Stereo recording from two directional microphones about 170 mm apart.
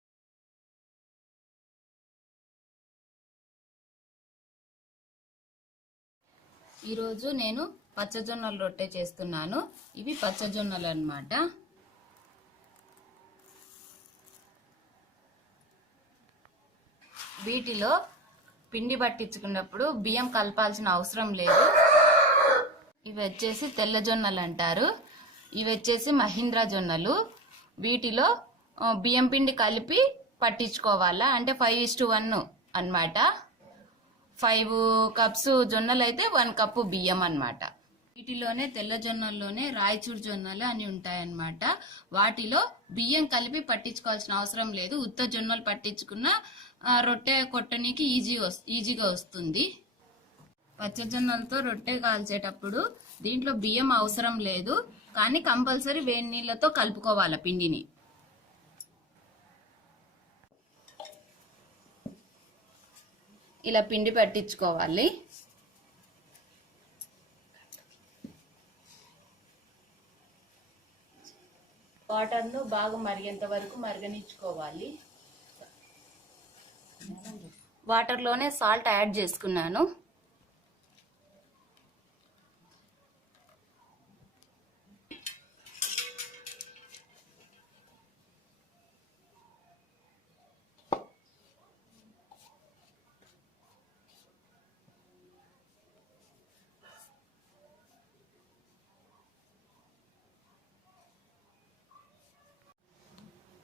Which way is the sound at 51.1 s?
20° right (ahead or behind).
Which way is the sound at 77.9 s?
15° right (ahead or behind).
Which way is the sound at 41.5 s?
25° right (ahead or behind).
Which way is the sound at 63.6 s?
55° right (ahead or behind).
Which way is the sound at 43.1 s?
25° right (ahead or behind).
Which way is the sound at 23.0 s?
25° right (ahead or behind).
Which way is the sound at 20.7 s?
20° right (ahead or behind).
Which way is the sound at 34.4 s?
20° right (ahead or behind).